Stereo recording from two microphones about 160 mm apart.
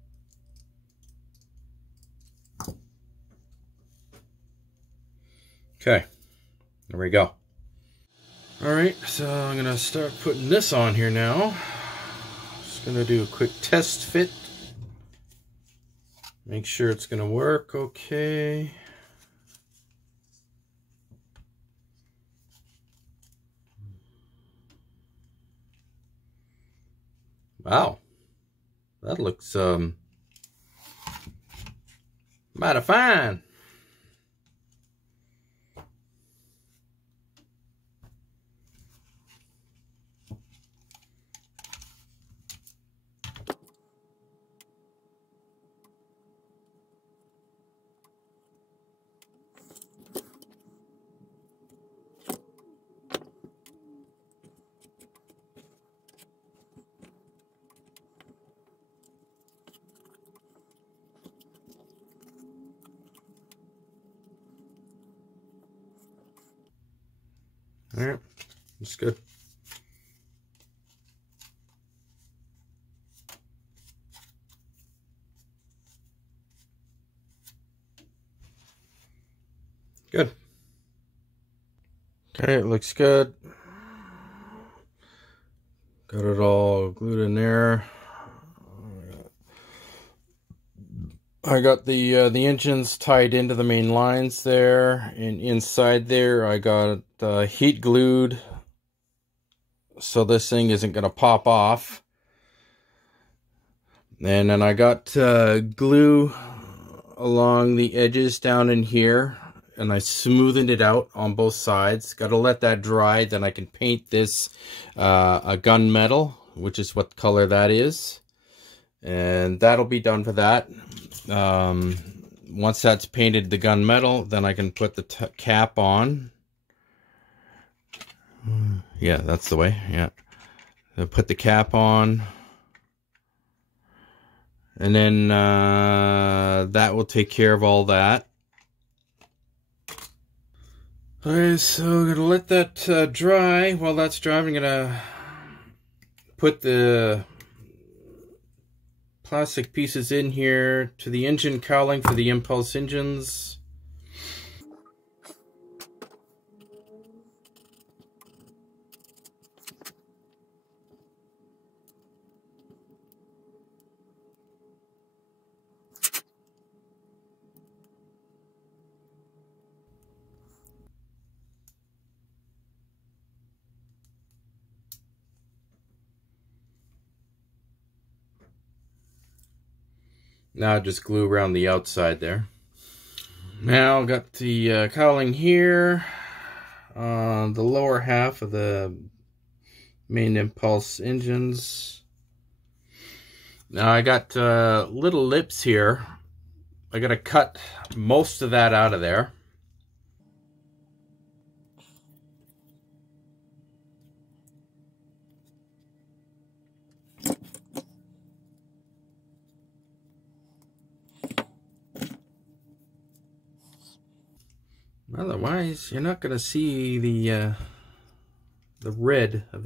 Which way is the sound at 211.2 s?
Centre (ahead or behind).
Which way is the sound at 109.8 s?
25° left (ahead or behind).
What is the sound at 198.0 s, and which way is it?
Speech, centre (ahead or behind).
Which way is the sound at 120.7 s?
45° left (ahead or behind).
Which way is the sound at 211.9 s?
15° left (ahead or behind).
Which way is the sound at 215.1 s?
5° right (ahead or behind).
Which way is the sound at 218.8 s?
5° right (ahead or behind).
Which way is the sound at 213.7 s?
Centre (ahead or behind).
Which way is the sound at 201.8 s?
Centre (ahead or behind).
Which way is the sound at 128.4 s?
50° left (ahead or behind).